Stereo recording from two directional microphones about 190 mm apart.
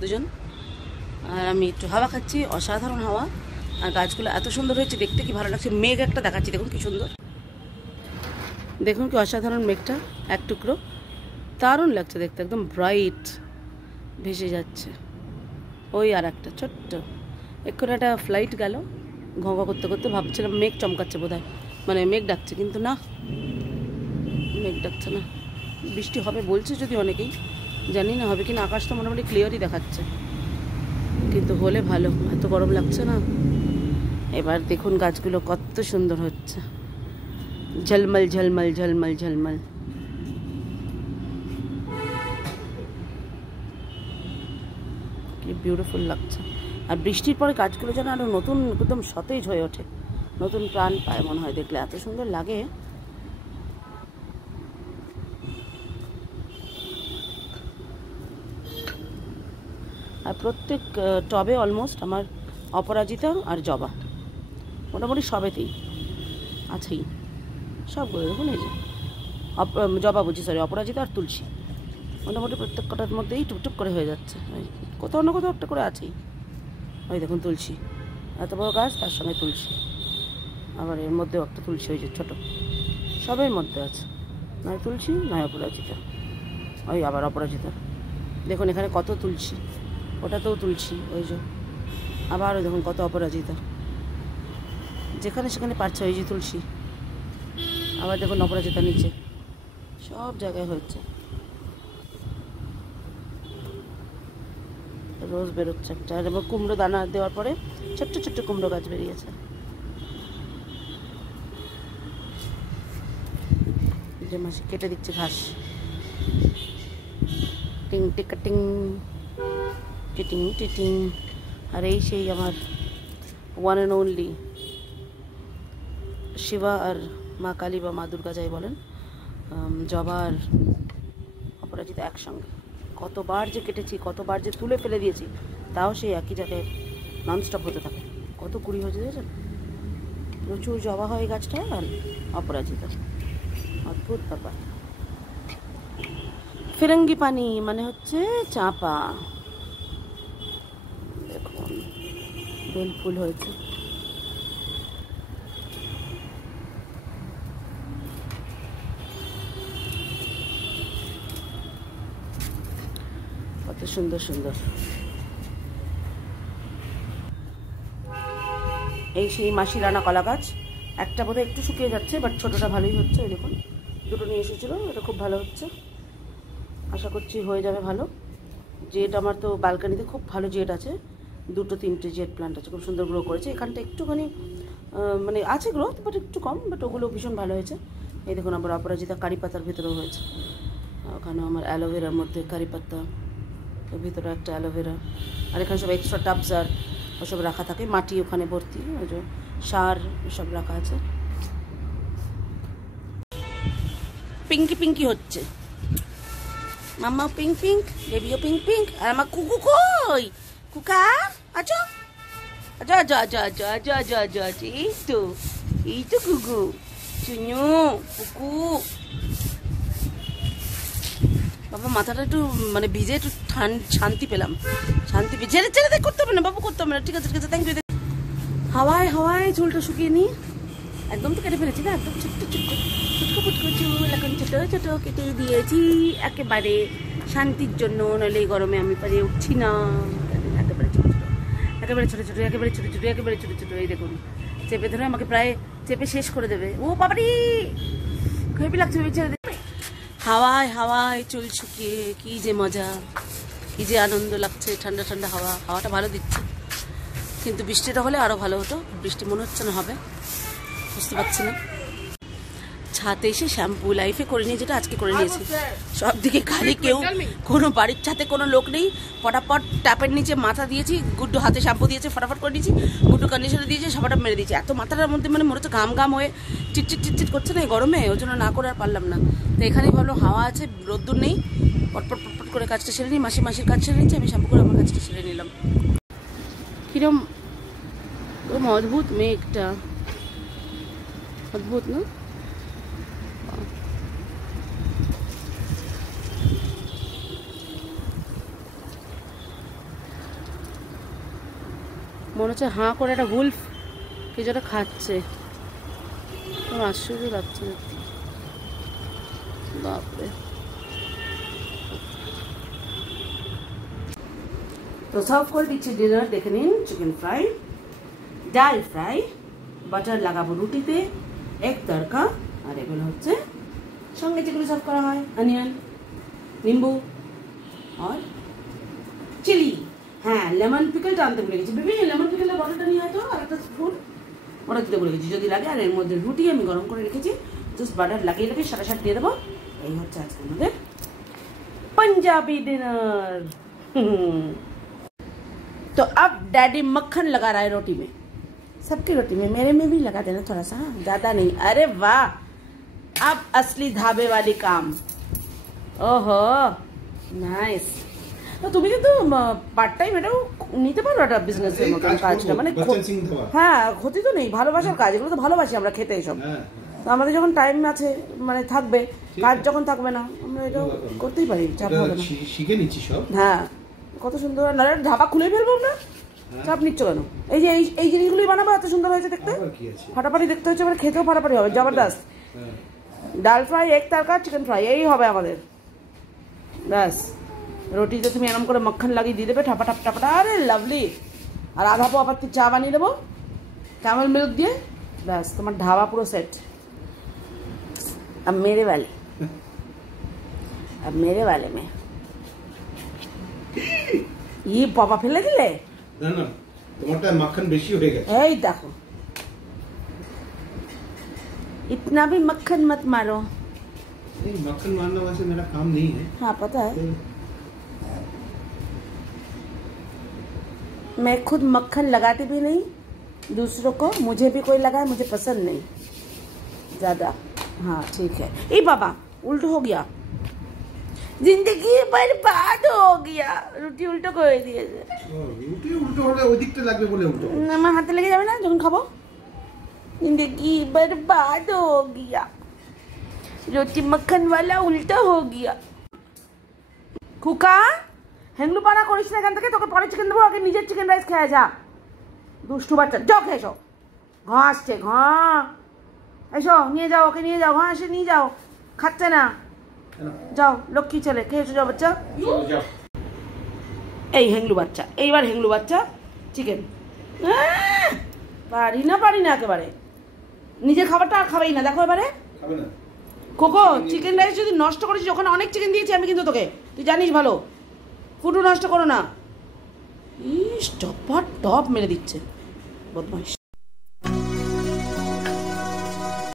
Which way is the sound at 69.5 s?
Centre (ahead or behind).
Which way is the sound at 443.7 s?
Centre (ahead or behind).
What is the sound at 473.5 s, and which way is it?
Speech, 5° right (ahead or behind).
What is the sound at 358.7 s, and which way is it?
A woman's voice, 10° left (ahead or behind).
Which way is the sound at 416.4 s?
20° left (ahead or behind).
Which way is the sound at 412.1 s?
5° left (ahead or behind).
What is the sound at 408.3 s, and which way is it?
A woman's voice, 15° left (ahead or behind).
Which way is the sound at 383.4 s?
10° left (ahead or behind).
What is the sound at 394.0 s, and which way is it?
A woman's voice, 15° left (ahead or behind).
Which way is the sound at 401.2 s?
10° left (ahead or behind).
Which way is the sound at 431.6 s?
10° right (ahead or behind).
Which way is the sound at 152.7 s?
10° left (ahead or behind).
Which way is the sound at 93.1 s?
Centre (ahead or behind).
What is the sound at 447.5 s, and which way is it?
A woman's voice, centre (ahead or behind).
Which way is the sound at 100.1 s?
Centre (ahead or behind).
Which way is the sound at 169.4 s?
5° left (ahead or behind).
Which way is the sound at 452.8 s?
10° left (ahead or behind).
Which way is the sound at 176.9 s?
10° left (ahead or behind).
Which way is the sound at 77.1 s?
Centre (ahead or behind).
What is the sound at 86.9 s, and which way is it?
Speech, 5° left (ahead or behind).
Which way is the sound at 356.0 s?
5° left (ahead or behind).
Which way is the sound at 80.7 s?
Centre (ahead or behind).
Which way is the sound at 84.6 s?
10° left (ahead or behind).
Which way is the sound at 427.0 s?
15° left (ahead or behind).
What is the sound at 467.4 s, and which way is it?
Cat, centre (ahead or behind).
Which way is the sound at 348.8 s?
20° left (ahead or behind).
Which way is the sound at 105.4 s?
5° left (ahead or behind).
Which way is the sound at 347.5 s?
10° left (ahead or behind).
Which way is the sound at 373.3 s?
10° left (ahead or behind).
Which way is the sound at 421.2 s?
15° left (ahead or behind).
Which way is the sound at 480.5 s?
Centre (ahead or behind).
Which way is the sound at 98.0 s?
Centre (ahead or behind).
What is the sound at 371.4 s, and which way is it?
Speech, 15° left (ahead or behind).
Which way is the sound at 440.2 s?
20° left (ahead or behind).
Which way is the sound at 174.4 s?
10° left (ahead or behind).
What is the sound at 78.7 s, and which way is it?
Speech, 10° left (ahead or behind).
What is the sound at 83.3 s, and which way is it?
Speech, 5° right (ahead or behind).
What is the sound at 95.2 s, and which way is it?
Speech, centre (ahead or behind).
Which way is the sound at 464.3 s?
5° left (ahead or behind).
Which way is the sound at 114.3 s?
10° left (ahead or behind).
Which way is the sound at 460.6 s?
Centre (ahead or behind).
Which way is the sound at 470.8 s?
Centre (ahead or behind).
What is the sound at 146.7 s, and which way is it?
A woman's voice, 5° left (ahead or behind).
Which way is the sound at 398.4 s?
15° left (ahead or behind).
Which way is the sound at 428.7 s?
5° left (ahead or behind).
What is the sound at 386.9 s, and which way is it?
A woman's voice, 5° left (ahead or behind).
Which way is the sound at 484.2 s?
Centre (ahead or behind).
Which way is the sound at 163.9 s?
10° left (ahead or behind).